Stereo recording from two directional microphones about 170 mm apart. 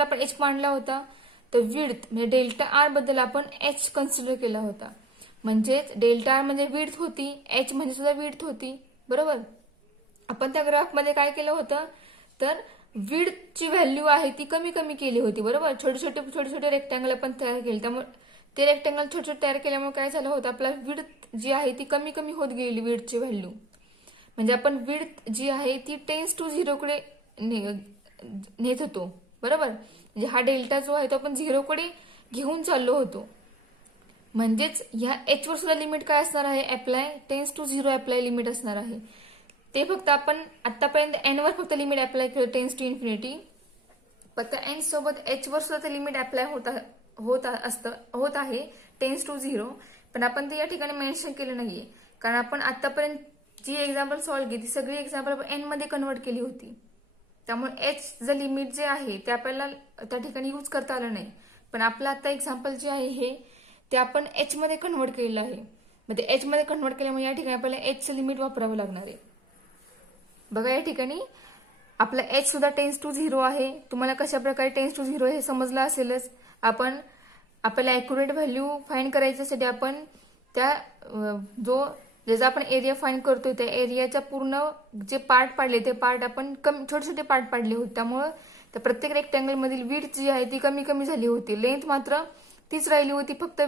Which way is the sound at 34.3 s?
30° right (ahead or behind).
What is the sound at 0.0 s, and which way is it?
A woman's voice, 30° right (ahead or behind).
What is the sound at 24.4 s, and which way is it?
A woman's voice, 30° right (ahead or behind).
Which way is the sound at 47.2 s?
15° right (ahead or behind).